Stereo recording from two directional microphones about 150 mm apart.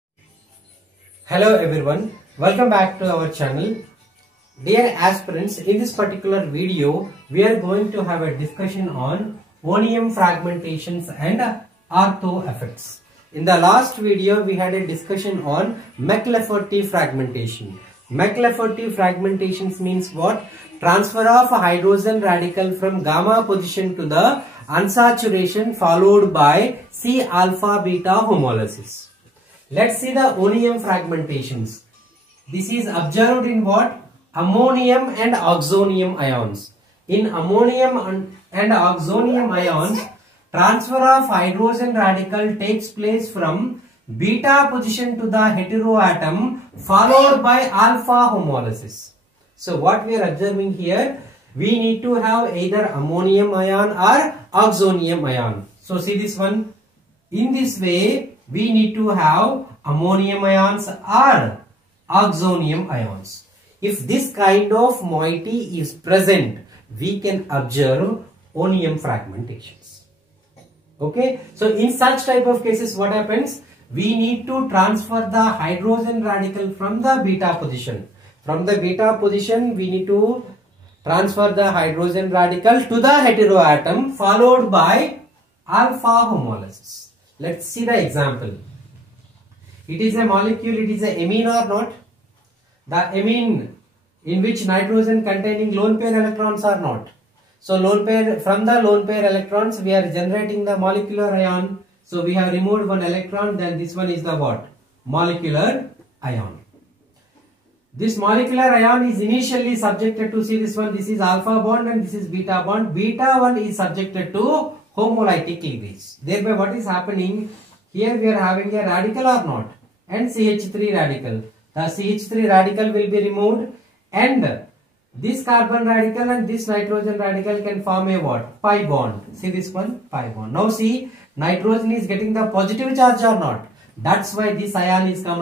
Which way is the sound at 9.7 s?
15° right (ahead or behind).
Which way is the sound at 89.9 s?
20° right (ahead or behind).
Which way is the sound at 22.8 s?
20° right (ahead or behind).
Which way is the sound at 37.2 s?
20° right (ahead or behind).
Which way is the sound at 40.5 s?
20° right (ahead or behind).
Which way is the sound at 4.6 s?
25° right (ahead or behind).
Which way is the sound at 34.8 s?
25° right (ahead or behind).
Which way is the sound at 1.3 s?
25° right (ahead or behind).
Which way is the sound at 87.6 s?
20° right (ahead or behind).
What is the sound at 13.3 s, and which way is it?
Speech, 20° right (ahead or behind).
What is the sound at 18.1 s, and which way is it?
Speech, 10° right (ahead or behind).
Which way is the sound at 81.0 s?
25° right (ahead or behind).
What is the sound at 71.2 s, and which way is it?
Speech, 15° right (ahead or behind).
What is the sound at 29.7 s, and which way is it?
Speech, 15° right (ahead or behind).